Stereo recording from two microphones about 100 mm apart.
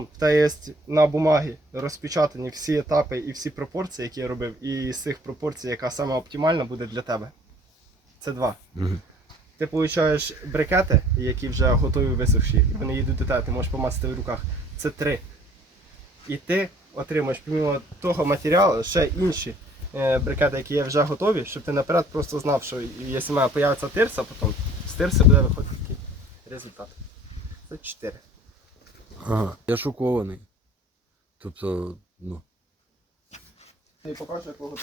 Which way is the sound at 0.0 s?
35° right (ahead or behind).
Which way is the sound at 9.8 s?
20° right (ahead or behind).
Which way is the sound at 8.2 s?
40° right (ahead or behind).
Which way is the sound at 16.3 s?
20° right (ahead or behind).